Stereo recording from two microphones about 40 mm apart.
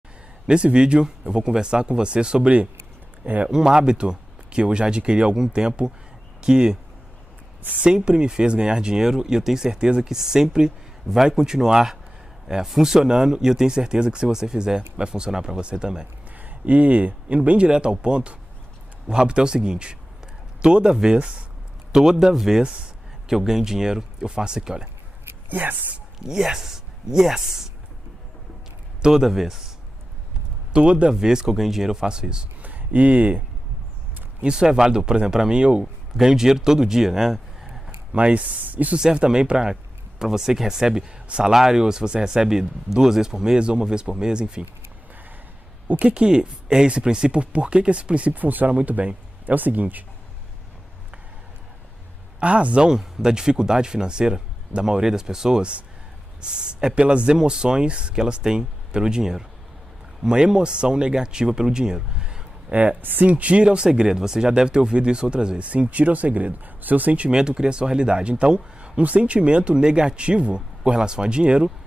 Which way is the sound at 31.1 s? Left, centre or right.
Centre.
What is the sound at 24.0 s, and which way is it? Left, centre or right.
Speech, centre.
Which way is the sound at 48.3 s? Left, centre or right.
Right.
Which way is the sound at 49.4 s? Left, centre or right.
Right.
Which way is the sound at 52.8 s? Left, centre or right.
Centre.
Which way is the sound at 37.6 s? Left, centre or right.
Centre.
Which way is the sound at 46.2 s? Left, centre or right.
Right.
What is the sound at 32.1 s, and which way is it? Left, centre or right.
Speech, right.